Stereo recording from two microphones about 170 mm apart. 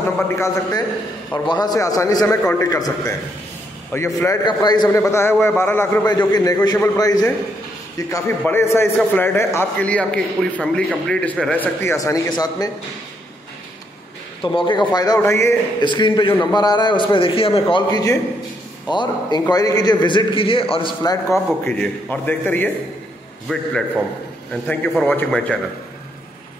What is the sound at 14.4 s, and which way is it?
A man's voice, 30° left (ahead or behind).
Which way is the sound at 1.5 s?
25° left (ahead or behind).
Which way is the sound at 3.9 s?
15° left (ahead or behind).